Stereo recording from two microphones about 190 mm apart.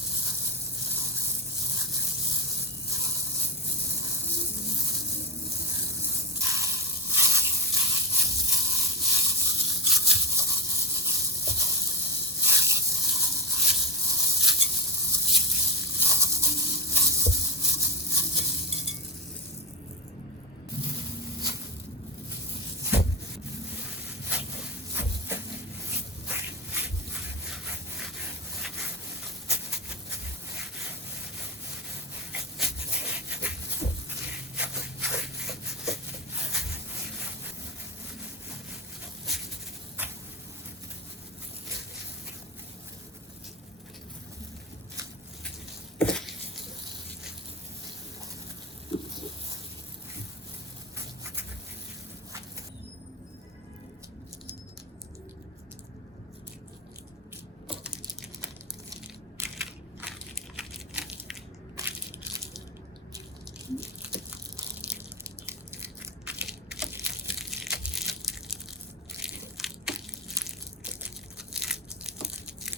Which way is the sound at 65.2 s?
15° right (ahead or behind).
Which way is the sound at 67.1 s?
Centre (ahead or behind).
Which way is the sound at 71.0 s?
5° right (ahead or behind).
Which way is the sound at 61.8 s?
15° right (ahead or behind).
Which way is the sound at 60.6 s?
Centre (ahead or behind).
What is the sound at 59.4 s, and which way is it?
Crushing, 15° right (ahead or behind).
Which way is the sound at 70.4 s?
15° right (ahead or behind).